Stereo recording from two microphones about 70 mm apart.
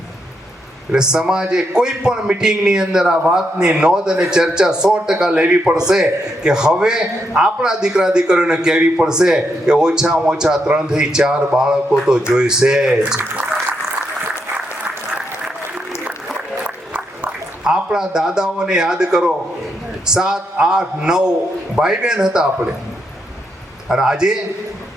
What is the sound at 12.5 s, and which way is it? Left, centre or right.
A man's voice, centre.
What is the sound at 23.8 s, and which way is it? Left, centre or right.
A man's voice, centre.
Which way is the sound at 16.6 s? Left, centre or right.
Right.